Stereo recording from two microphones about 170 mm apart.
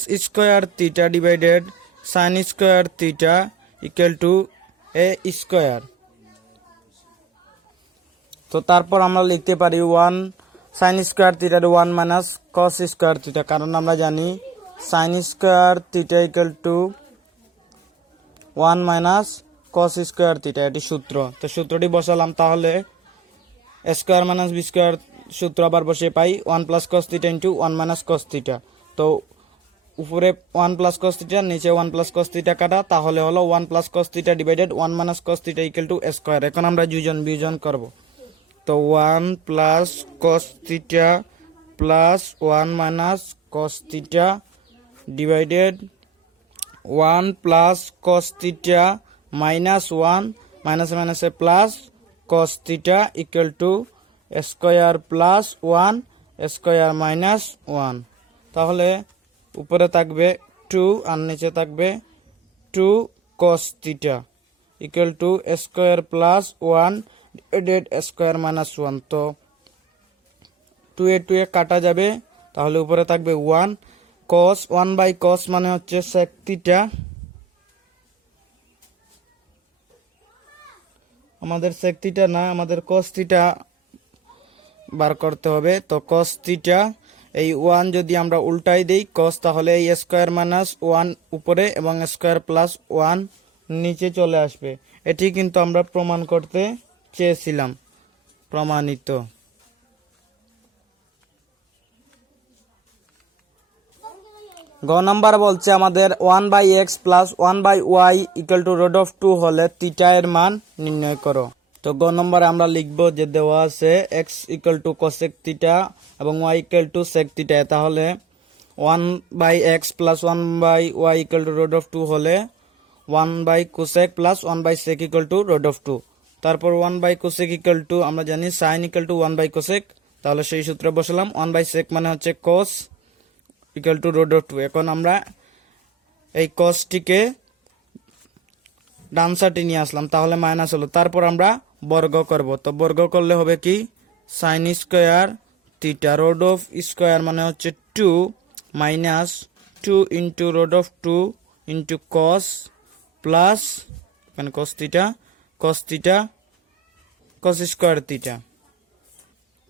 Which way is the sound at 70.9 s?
30° right (ahead or behind).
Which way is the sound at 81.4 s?
50° right (ahead or behind).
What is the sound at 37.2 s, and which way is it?
A man's voice, 30° right (ahead or behind).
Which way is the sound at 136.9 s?
45° right (ahead or behind).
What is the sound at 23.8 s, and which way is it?
A man's voice, 40° right (ahead or behind).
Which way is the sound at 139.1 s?
45° right (ahead or behind).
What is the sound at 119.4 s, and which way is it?
Speech, 45° right (ahead or behind).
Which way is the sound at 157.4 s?
50° right (ahead or behind).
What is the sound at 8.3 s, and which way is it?
A man's voice, 30° right (ahead or behind).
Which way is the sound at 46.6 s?
40° right (ahead or behind).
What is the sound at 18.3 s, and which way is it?
A man's voice, 20° right (ahead or behind).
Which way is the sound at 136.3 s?
45° right (ahead or behind).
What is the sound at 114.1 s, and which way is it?
Speech, 45° right (ahead or behind).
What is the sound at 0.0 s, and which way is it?
Speech, 50° right (ahead or behind).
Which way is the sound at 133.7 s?
45° right (ahead or behind).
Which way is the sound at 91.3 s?
40° right (ahead or behind).